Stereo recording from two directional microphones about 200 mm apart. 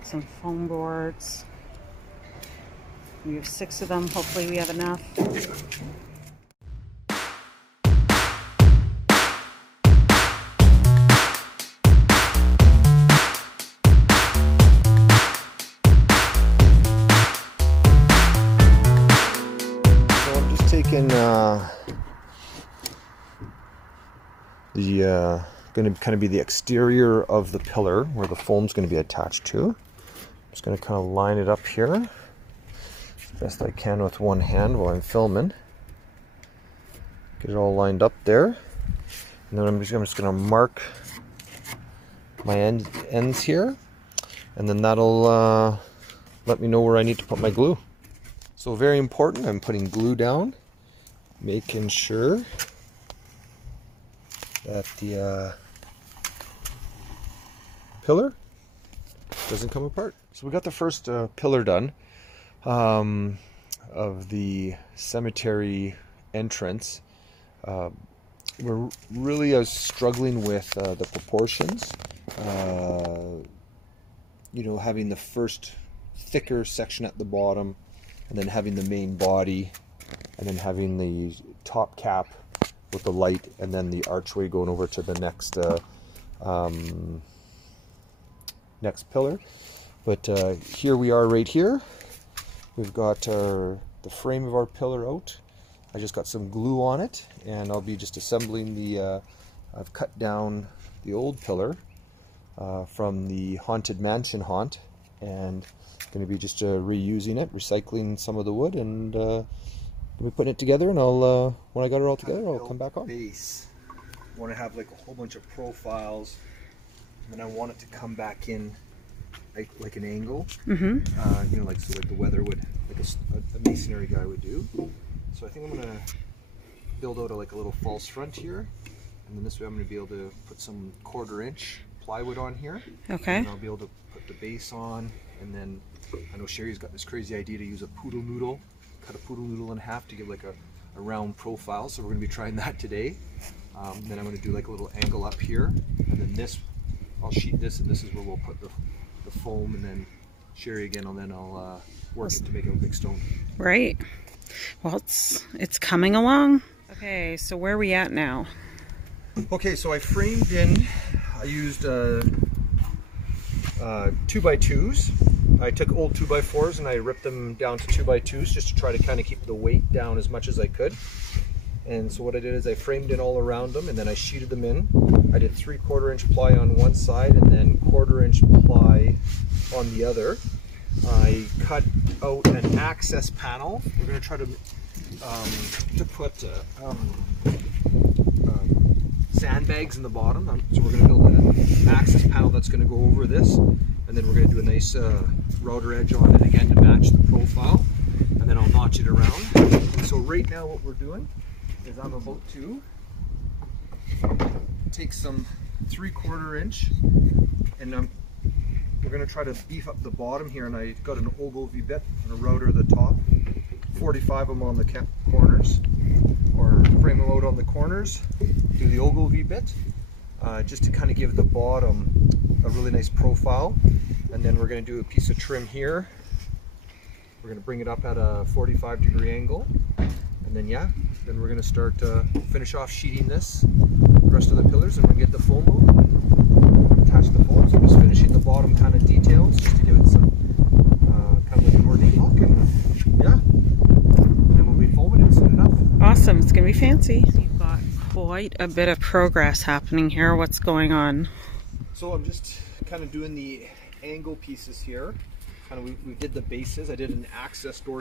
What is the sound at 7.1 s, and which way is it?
Music, centre (ahead or behind).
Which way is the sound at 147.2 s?
Centre (ahead or behind).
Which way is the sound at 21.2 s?
20° left (ahead or behind).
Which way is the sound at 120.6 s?
5° left (ahead or behind).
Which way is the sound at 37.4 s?
10° left (ahead or behind).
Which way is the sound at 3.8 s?
5° left (ahead or behind).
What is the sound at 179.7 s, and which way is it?
Speech, centre (ahead or behind).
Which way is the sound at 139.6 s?
Centre (ahead or behind).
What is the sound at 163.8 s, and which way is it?
Speech, 5° left (ahead or behind).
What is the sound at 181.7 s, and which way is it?
Speech, 5° left (ahead or behind).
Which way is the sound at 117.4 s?
Centre (ahead or behind).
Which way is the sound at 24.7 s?
15° left (ahead or behind).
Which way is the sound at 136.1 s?
5° left (ahead or behind).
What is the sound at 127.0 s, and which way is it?
Speech, centre (ahead or behind).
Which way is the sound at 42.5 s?
5° left (ahead or behind).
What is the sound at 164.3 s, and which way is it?
Speech, 10° left (ahead or behind).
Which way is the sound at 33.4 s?
15° left (ahead or behind).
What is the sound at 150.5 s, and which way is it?
Speech, 5° right (ahead or behind).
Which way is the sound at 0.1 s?
5° left (ahead or behind).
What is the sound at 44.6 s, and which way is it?
Speech, centre (ahead or behind).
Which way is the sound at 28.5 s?
20° left (ahead or behind).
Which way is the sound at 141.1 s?
Centre (ahead or behind).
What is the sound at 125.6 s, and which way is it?
Speech, centre (ahead or behind).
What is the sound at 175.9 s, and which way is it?
Speech, 15° left (ahead or behind).